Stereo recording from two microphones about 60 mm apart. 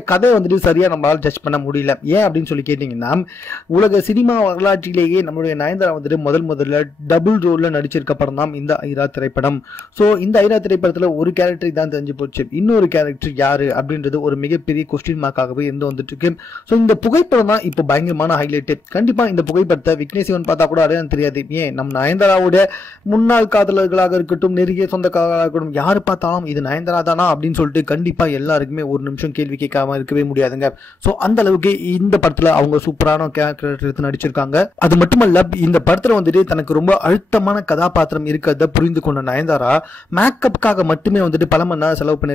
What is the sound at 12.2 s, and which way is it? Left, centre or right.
A man's voice, left.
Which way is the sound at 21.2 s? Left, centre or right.
Left.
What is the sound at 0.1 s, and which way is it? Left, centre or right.
A man's voice, left.